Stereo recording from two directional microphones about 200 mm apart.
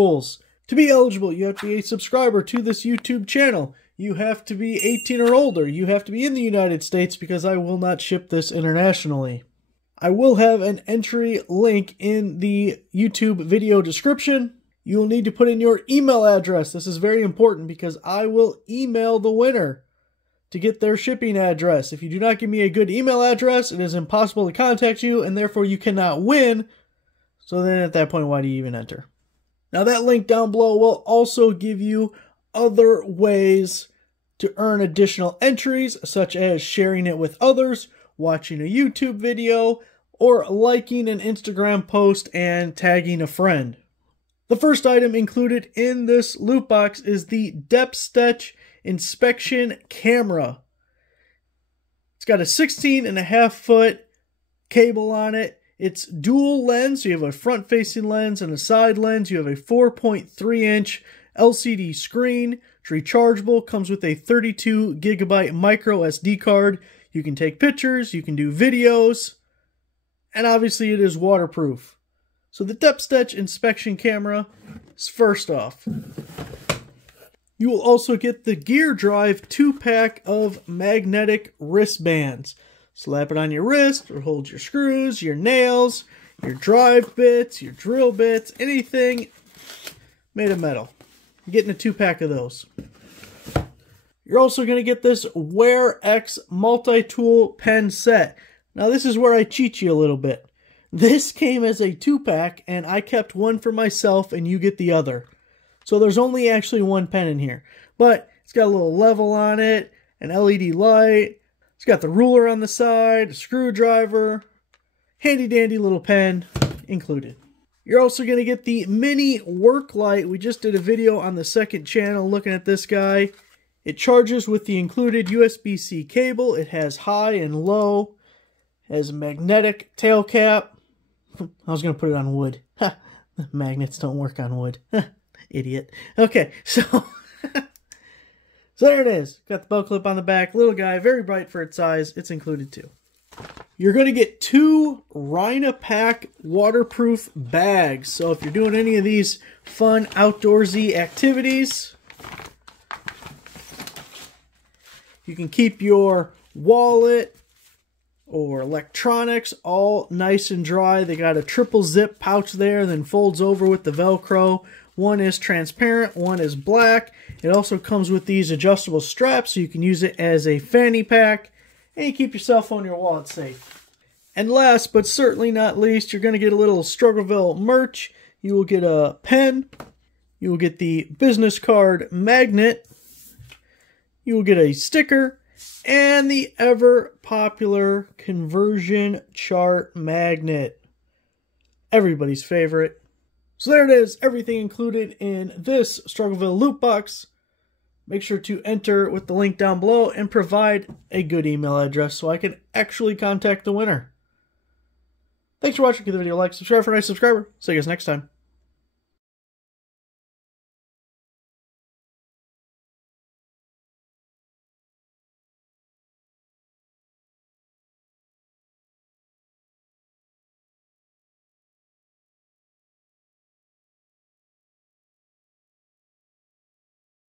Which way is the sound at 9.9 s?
35° left (ahead or behind).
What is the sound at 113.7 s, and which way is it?
Speech, 45° left (ahead or behind).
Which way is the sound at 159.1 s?
40° left (ahead or behind).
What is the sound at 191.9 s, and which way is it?
Speech, 35° left (ahead or behind).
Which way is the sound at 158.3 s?
50° left (ahead or behind).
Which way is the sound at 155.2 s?
50° left (ahead or behind).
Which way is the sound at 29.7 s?
45° left (ahead or behind).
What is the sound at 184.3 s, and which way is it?
Speech, 35° left (ahead or behind).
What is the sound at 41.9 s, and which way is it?
Speech, 45° left (ahead or behind).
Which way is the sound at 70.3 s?
50° left (ahead or behind).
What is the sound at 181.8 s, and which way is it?
Speech, 40° left (ahead or behind).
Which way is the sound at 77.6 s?
35° left (ahead or behind).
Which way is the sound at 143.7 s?
35° left (ahead or behind).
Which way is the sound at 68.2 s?
45° left (ahead or behind).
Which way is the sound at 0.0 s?
25° left (ahead or behind).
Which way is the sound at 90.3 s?
45° left (ahead or behind).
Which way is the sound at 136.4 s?
40° left (ahead or behind).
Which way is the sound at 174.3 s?
45° left (ahead or behind).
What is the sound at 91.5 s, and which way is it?
Speech, 40° left (ahead or behind).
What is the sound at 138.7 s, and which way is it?
Speech, 25° left (ahead or behind).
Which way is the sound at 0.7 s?
40° left (ahead or behind).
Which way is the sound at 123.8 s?
35° left (ahead or behind).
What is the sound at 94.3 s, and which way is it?
Speech, 30° left (ahead or behind).